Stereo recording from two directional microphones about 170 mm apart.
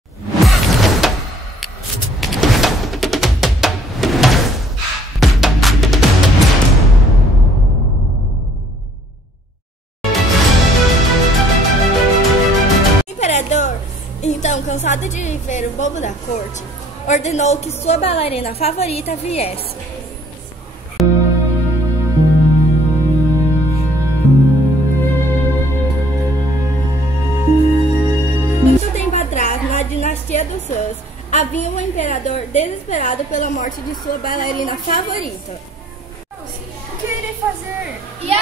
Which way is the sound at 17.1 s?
40° left (ahead or behind).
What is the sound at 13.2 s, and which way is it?
Music, 40° left (ahead or behind).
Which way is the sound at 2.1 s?
Centre (ahead or behind).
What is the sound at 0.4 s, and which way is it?
Music, centre (ahead or behind).